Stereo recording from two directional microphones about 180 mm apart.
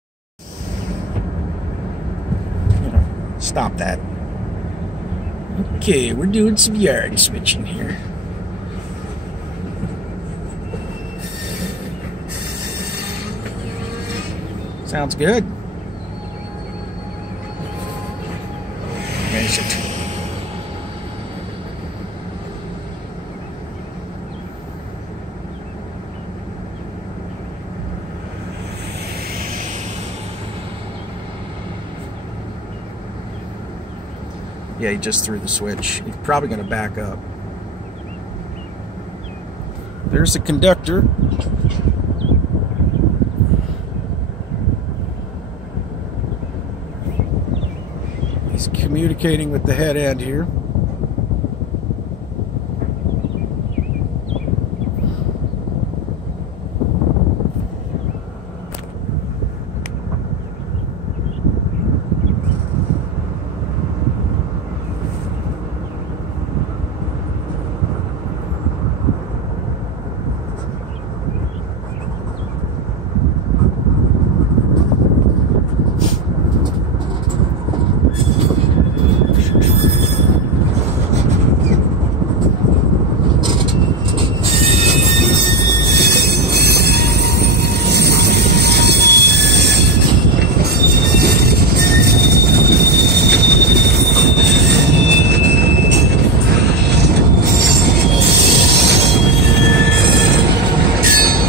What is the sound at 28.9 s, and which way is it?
Vehicle, 55° right (ahead or behind).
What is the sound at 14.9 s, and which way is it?
Speech, 5° right (ahead or behind).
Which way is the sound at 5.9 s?
5° right (ahead or behind).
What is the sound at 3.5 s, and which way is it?
Speech, centre (ahead or behind).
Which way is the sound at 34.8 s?
5° right (ahead or behind).